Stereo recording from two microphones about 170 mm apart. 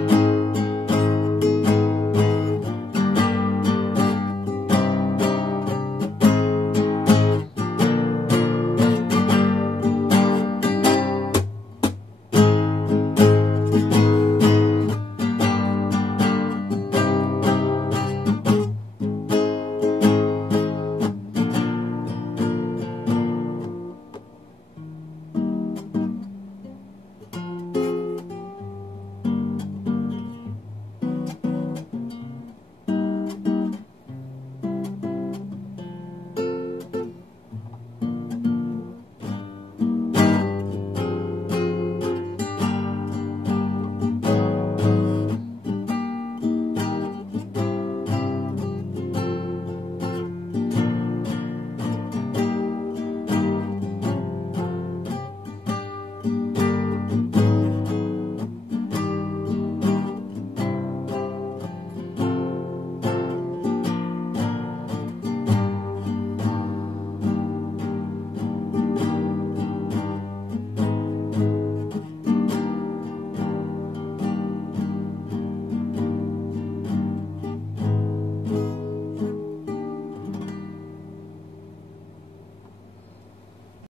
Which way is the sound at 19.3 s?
25° left (ahead or behind).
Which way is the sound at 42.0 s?
30° left (ahead or behind).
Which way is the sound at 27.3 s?
30° left (ahead or behind).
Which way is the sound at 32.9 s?
30° left (ahead or behind).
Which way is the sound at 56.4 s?
30° left (ahead or behind).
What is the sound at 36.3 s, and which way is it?
Music, 30° left (ahead or behind).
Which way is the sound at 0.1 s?
30° left (ahead or behind).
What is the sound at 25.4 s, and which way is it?
Music, 30° left (ahead or behind).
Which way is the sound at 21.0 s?
30° left (ahead or behind).